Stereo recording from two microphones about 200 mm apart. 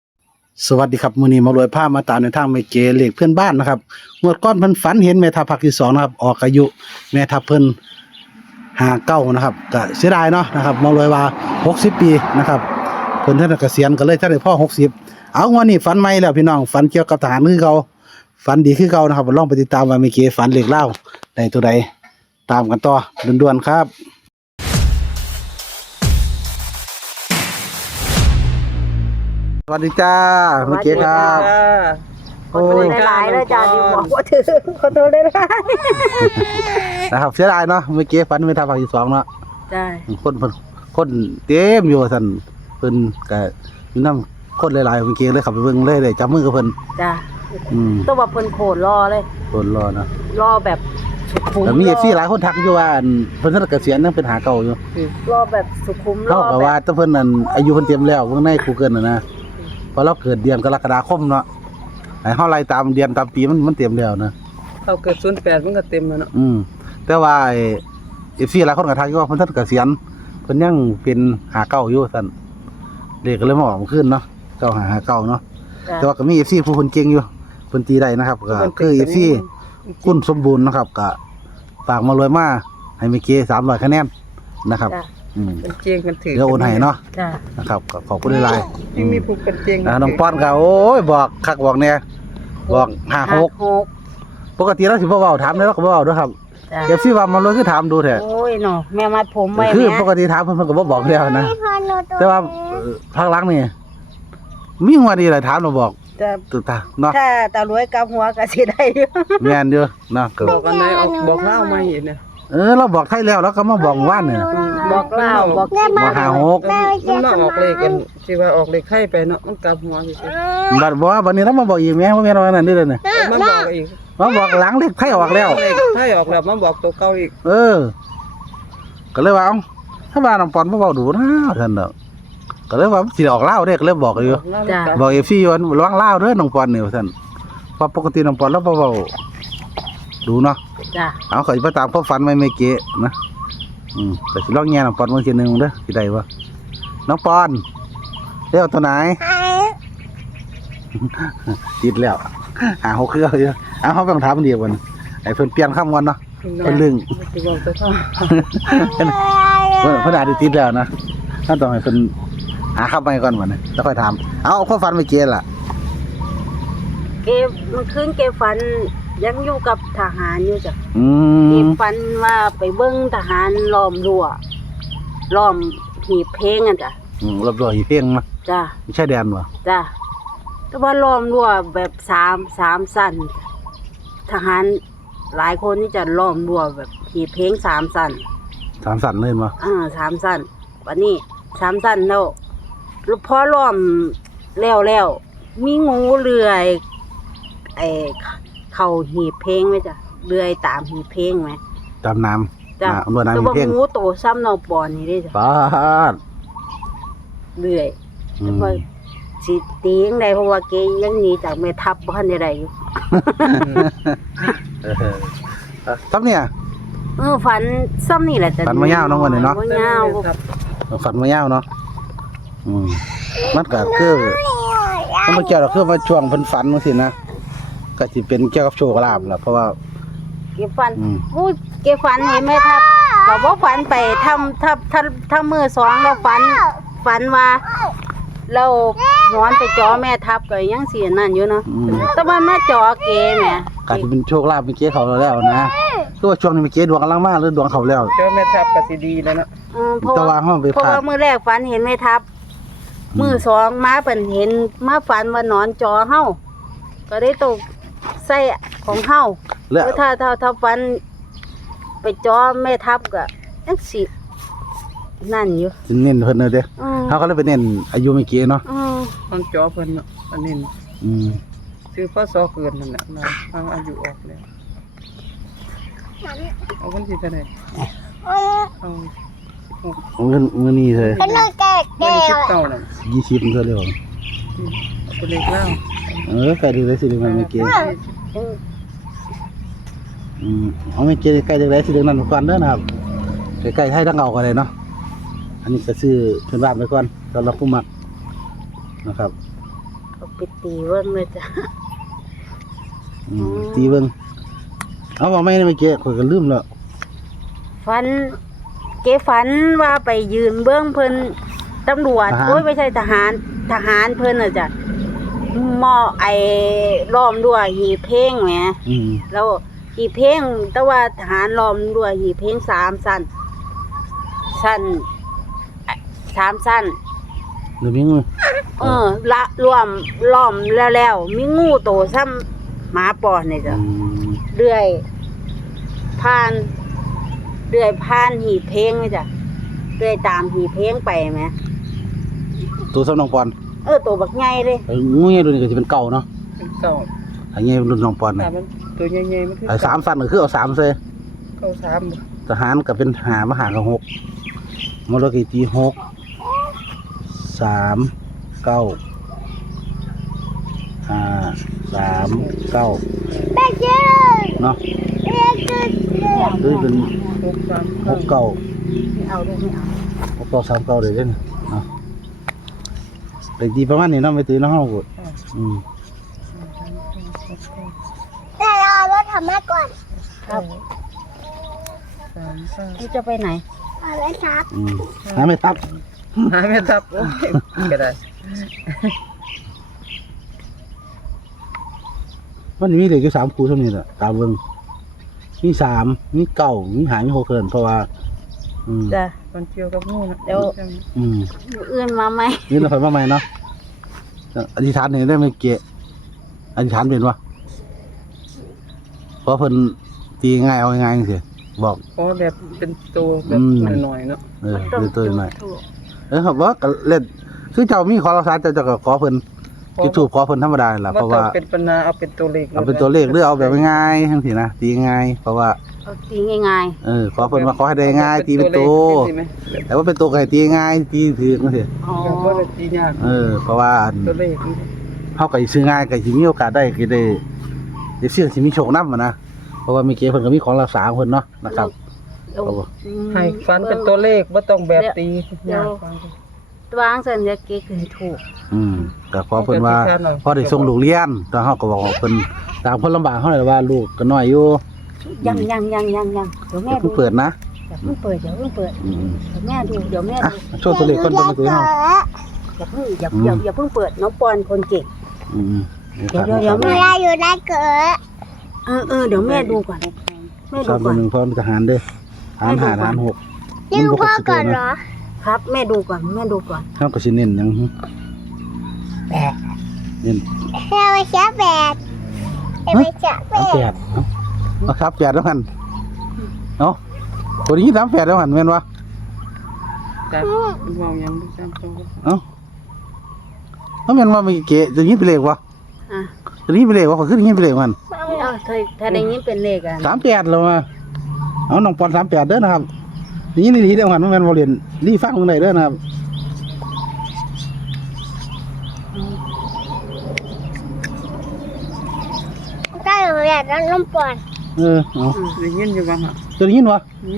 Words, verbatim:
สวัสดีครับมื้อนี้มารวยพามาตามในทางแม่เก๋เลขเพื่อนบ้านนะครับงวดก่อนเพิ่นฝันเห็นแม่ทัพภาคที่สองนะครับออกอายุแม่ทัพเพิ่นห้าสิบเก้านะครับก็เสียดายเนาะนะครับมารวยว่าหกสิบปีนะครับเพิ่นท่านเกษียณก็เลยท่านได้พ่อหกสิบเอางวดนี้ฝันใหม่แล้วพี่น้องฝันเกี่ยวกับทหารคือเก่าฝันดีคือเก่านะครับลองไปติดตามว่าแม่เก๋ฝันเลขเล่าได้ตัวใดตามกันต่อด่วนๆครับสวัสดีจ้าแม่เก๋ครับโอ้ยหลายแล้วจ้าอยู่บอกว่าถือขอโทษด้วยนะนะครับเสียดายเนาะแม่เก๋ฝันไม่ทัพภาคที่สองเนาะใช่คนคนเต็มอยู่ท่านเพิ่นก็มีน้ำคนหลายๆแม่เก๋เลยขับไปเบิ่งเลยเลยจับมือกับเพิ่นจ้าต้องว่าเพิ่นโคตรรอเลยโคตรรอนะรอแบบแต่มีพี่หลายคนทักอยู่ว่าเพิ่นท่านเกษียณยังเป็นหาเก่าอยู่รอแบบสุขุมรอแบบว่าถ้าเพิ่นนั่นอายุเพิ่นเต็มแล้วเบิ่งใน Google น่ะนะพอเราเกิดเดือนกรกฎาคมเนาะไอ้เฮาไล่ตามเดือนตามปีมันมันเต็มแล้วนะเราเกิดศูนย์แปดมันก็เต็มแล้วเนาะอืมแต่ว่าไอ้เอฟซีหลายคนก็ทักอยู่ว่าเพิ่นท่านเกษียณเพิ่นยังเป็นหาเก่าอยู่ซั่นเลขก็เลยมาออกขึ้นเนาะเก้าหาหาเก่าเนาะแต่ว่าก็มี เอฟ ซี ผู้เพิ่นเก่งอยู่เพิ่นตีได้นะครับก็คือ เอฟ ซี คุณสมบูรณ์นะครับก็ฝากมารวยมาให้แม่เก๋สามร้อยคะแนนนะครับอืมเป็นเจียงกันถือเดี๋ยวโอนให้เนาะจ้านะครับขอบคุณหลายๆยังมีผู้เป็นเจียงอ่าน้องป้อนก็โอ้ยบอกคักบอกเนี่ยบอกห้าหกปกติแล้วสิบ่เว้าถามได้แล้วก็บ่เว้าด้วยครับเอฟซีว่ามารวยคือถามดูแท้โอ้ยเนาะแม่มัดผมไว้คือปกติถามเพิ่นก็บ่บอกแล้วนะแต่ว่าภาคหลังนี่มีหัวดีหลายถามเราบอกตึกตาเนาะถ้าตารวยกับหัวก็สิได้อยู่แม่นอยู่เนาะก็บอกกันได้ออกบอกเล่ามาอีกเนี่ยเออเราบอกไทยแล้วแล้วก็มาบอกว่านเนี่ยบอกเล่าบอกบอกห้าหกมันมาออกเลขกันสิว่าออกเลขไทยไปเนาะมันกลับหัวสิบัดบ่ว่าบัดนี้เรามาบอกอีกแม่ว่าแม่นว่านั่นนี่เลยเนี่ยมาบอกอีกมาบอกหลังเลขไทยออกแล้วเลขไทยออกแล้วมาบอกตัวเก่าอีกเออก็เลยว่าถ้าว่าน้องปอนมาบอกดูนะท่านเนาะก็เลยว่าสิออกเล่าเด้ก็เลยบอกอยู่บอก เอฟ ซี อยู่ระวังเล่าเด้อน้องปอนนี่ท่านเพราะปกติน้องปอนเราบ่เว้าดูเนาะจ้ะเอาขอไปตามความฝันไม่ไม่เก๋นะอืมแต่สิลองแง่น้องปอนเมื่อกี้นึงเด้อสิได้บ่น้องปอนเรียกตัวไหนติดแล้วหาหกเครื่องเยอะเอาเขาต้องถามเดียวกันไอ้เพิ่นเปลี่ยนคำวันเนาะเพิ่นลึงเพิ่นอาจจะติดแล้วนะท่านต้องให้เพิ่นหาคำไปก่อนวันนี้แล้วค่อยถามเอาความฝันไม่เก๋ล่ะเก๋มันคืนเก๋ฝันยังอยู่กับทหารอยู่จ้ะเก็บฟันว่าไปเบิ้งทหารล้อมรั้วล้อมหีบเพลงอ่ะจ้ะอืมล้อมรั้วหีบเพลงมั้ยจ้ะไม่ใช่แดนวะจ้ะแต่ว่าล้อมรั้วแบบสามสามสั้นทหารหลายคนที่จะล้อมรั้วแบบหีบเพลงสามสั้นสามสั้นเลยมั้ยอ่าสามสั้นวันนี้สามสั้นแล้วพอล้อมแล้วแล้วมีงูเลื้อยไอเขาหีบเพลงไหมจ้ะเลื่อยตามหีบเพลงไหมตามน้ำจ้ะแต่ว่างูโตซ้ำนอปอนนี่ได้จ้ะป้าเลื่อยแต่ว่าสิตียังไงเพราะว่าเกยังหนีจากแม่ทัพบ้านใดอยู่ซ้ำเนี่ยเออฝันซ้ำนี่แหละจ้ะฝันมายาวน้องวันนี้เนาะมายาวฝันมายาวเนาะอืมมันก็คือมันไม่เกี่ยวหรอกคือว่าช่วงฝันฝันมันสินะก็จะเป็นเกี่ยวกับโชคลาภแหละเพราะว่าเก็บฟันพูดเก็บฟันเห็นไหมครับก็บอกฟันไปทำทำทำทำมือสองเราฟันฟันว่าเราหอนไปจ่อแม่ทับก็ยังเสียนั่นอยู่เนาะแต่ว่าแม่จ่อเก๋แม่ก็จะเป็นโชคลาภเป็นเก๋เขาแล้วนะคือว่าช่วงนี้เป็นเก๋ดวงกำลังมาหรือดวงเขาแล้วจ่อแม่ทับก็สิดีแล้วเนาะแต่ว่าห้องไปเพราะว่ามือแรกฟันเห็นแม่ทับมือสองมาเป็นเห็นมาฟันว่านอนจ่อเฮาก็ได้ตกใส่ของเฮาแล้วถ้าถ้าถ้าฟันไปจ้อแม่ทับก็ยังสินั่นอยู่เน้นเพิ่นเด้อเด้อเฮาก็เลยไปเน้นอายุไม่เก๋เนาะอือมันจ้อเพิ่นเนาะอันนี้อืมคือพศเกิดนั่นแหละเนาะอายุออกแล้ว เอาวันที่เท่าไหร่เอาเงินเงินนี่เลยเงินสิบเก้าน่ะยี่สิบมันเท่าไหร่ตัวเล็กแล้วเออใกล้ดีเลยสิเด็กมันไม่เกี่ยวอืมเอาไม่เกี่ยวใกล้ดีเลยสิเด็กนั้นก่อนเด้อนะครับใกล้ๆให้ทั้งเอากันเลยเนาะอันนี้ก็ซื้อเพื่อนบ้านไปก่อนสำหรับผู้มักนะครับเอาไปตีเบิ้งเลยจ้ะอืมตีเบิ้งเอาบอกไม่ได้ไม่เกี่ยวข่อยก็ลืมแล้วฟันเก๋ฝันว่าไปยืนเบื้องเพิ่นตำรวจโอ้ยไม่ใช่ทหารทหารเพิ่นน่ะจ้ะหม้อไอ้ล้อมด้วยหีเพ่งแหมแล้วหีเพ่งแต่ว่าทหารล้อมด้วยหีเพ่งสามสั้นสั้นสามสั้นหรือมีงูเออละรวมล้อมแล้วแล้วมีงูโตซ้ำหมาปอนนี่จ้ะเรื่อยผ่านเรื่อยผ่านหีเพ่งนี่จ้ะเรื่อยตามหีเพ่งไปไหมตัวซ้ำน้องปอนเออตัวบักใหญ่เลยงูใหญ่ตัวนี้ก็จะเป็นเก่าเนาะเป็นเก่าอันนี้เป็นรุ่นน้องปอนเนี่ยตัวใหญ่ๆมันคือไอ้สามสั้นก็คือเอาสามเซ่เก้าสามทหารกับเป็นหามหากับหกมรกิตีหกสามเก้าห้าสามเก้าเนาะด้วยเป็นหกเก้าหกเก้าสามเก้าเลยเล่นเนาะเด็กดีประมาณนี้เนาะไม่ตื่นน้องห้องกดอืมแต่เราเราทำมาก่อนครับนี่จะไปไหนหาไม่ทับหาไม่ทับหาไม่ทับโอ้ยก็ได้วันนี้มีเด็กอยู่สามครูเท่านี้แหละตามเบิ้งมีสามมีเก่ามีหายมีหกเกินเพราะว่าจ้ะตอนเกี่ยวกับงูนะเดี๋ยวอืมเอื้อนมาไหมเอื้อนเราไปมาไหมเนาะอธิษฐานเห็นได้ไหมเกะอธิษฐานเป็นวะเพราะเพิ่นตีง่ายเอาง่ายๆสิบอกอ๋อแบบเป็นตัวแบบหน่อยๆเนาะเออเป็นตัวหน่อยเออครับว่าเล่นคือเจ้ามีขอรักษาเจ้าจะขอเพิ่นจุดถูกขอเพิ่นธรรมดาแหละเพราะว่าเป็นปัญหาเอาเป็นตัวเลขเอาเป็นตัวเลขหรือเอาแบบง่ายทั้งทีนะตีง่ายเพราะว่าเอาตีง่ายๆเออขอเพิ่นมาขอให้ได้ง่ายตีเป็นตัวแต่ว่าเป็นตัวไก่ตีง่ายตีถือนั่นสิอ๋อตียากเออเพราะว่าตัวเลขเขาไก่ซื้อง่ายไก่ที่มีโอกาสได้ก็ได้เดี๋ยวเสี่ยงที่มีโชคน้ำมานะเพราะว่ามีเกศเพิ่นก็มีของรักษาเพิ่นเนาะนะครับให้ฟันเป็นตัวเลขไม่ต้องแบบตีวางสัญญาเกคือถูกอืมแต่พอเพิ่นว่าพอได้ส่งลูกเรียนตอนเฮาก็บอกเพิ่นตามคนลำบากเฮาเลยว่าลูกก็น้อยอยู่ยังยังยังยังยังเดี๋ยวแม่ดูเปิดนะอย่าเพิ่งเปิดอย่าเพิ่งเปิดเดี๋ยวแม่ดูเดี๋ยวแม่ดูโชว์ตัวเลขคนเป็นตัวเฮาอย่าเพิ่งอย่าอย่าอย่าเพิ่งเปิดน้องปอนคนเก่งอืมเดี๋ยวเดี๋ยวแม่อยู่ได้เกิดเออเออเดี๋ยวแม่ดูก่อนแม่ดูก่อนหนึ่งพร้อมทหารเด้อทหารหาทหารหกนี่พ่อก่อนเหรอครับแม่ดูก่อนแม่ดูก่อนข้าวกระชินเน้นยังแปดเน้นแค่ไปช้าแปดไปช้าแปดแปดเอาครับแปดแล้วกันเนาะคนนี้ทำแปดแล้วกันเม่นวะจับมองยังไม่จำตัวเอ้าเขาเม่นว่ามีเกะจะยิ้มเป็นเลขวะจะยิ้มเป็นเลขวะเขาขึ้นยิ้มเป็นเลขมันเอาถ้าได้ยิ้มเป็นเลขอ่ะสามแปดแล้วมาเอาน้องปอนสามแปดเด้อนะครับนี่นี่ที่เดียวกันมันเป็นบริเวณรีฟังตรงไหนด้วยนะครับได้เลยแล้วล้มปอนเออเอาจะยินอยู่บ้างฮะจะยินวะ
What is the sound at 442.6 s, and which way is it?
Speech, centre (ahead or behind).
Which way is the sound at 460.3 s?
20° right (ahead or behind).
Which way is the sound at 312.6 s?
5° left (ahead or behind).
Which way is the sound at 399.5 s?
60° right (ahead or behind).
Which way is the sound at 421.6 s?
60° right (ahead or behind).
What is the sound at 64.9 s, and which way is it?
Speech, 55° right (ahead or behind).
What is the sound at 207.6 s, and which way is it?
Speech, 5° left (ahead or behind).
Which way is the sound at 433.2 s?
20° right (ahead or behind).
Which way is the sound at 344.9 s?
30° right (ahead or behind).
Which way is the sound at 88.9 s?
60° right (ahead or behind).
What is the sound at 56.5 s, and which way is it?
Speech, 15° right (ahead or behind).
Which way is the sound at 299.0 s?
30° right (ahead or behind).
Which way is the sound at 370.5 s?
35° right (ahead or behind).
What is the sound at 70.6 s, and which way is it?
Speech, 10° right (ahead or behind).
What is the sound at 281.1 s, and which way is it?
A child's voice, 15° left (ahead or behind).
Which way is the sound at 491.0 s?
60° right (ahead or behind).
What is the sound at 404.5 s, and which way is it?
Speech, 25° right (ahead or behind).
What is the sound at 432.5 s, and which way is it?
Speech, 55° right (ahead or behind).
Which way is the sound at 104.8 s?
5° right (ahead or behind).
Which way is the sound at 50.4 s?
10° left (ahead or behind).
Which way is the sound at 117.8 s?
60° right (ahead or behind).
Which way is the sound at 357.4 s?
30° right (ahead or behind).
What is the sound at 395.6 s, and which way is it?
Speech, 25° right (ahead or behind).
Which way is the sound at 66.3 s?
15° right (ahead or behind).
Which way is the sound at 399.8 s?
55° right (ahead or behind).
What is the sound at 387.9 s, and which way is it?
Speech, 60° right (ahead or behind).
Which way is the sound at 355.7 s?
40° right (ahead or behind).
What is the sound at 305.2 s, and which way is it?
Speech, 30° right (ahead or behind).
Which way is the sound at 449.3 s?
15° right (ahead or behind).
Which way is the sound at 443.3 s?
60° right (ahead or behind).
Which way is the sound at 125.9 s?
50° right (ahead or behind).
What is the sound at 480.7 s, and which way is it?
A child's voice, centre (ahead or behind).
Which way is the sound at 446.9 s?
5° left (ahead or behind).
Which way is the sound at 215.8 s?
20° right (ahead or behind).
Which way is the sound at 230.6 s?
5° right (ahead or behind).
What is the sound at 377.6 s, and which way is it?
Speech, 35° right (ahead or behind).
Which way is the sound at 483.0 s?
5° right (ahead or behind).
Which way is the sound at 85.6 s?
60° right (ahead or behind).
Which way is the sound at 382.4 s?
60° right (ahead or behind).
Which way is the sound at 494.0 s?
25° right (ahead or behind).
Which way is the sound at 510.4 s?
Centre (ahead or behind).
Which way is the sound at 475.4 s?
10° left (ahead or behind).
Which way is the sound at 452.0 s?
25° right (ahead or behind).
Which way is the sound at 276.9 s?
55° right (ahead or behind).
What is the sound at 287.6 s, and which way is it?
Speech, 10° right (ahead or behind).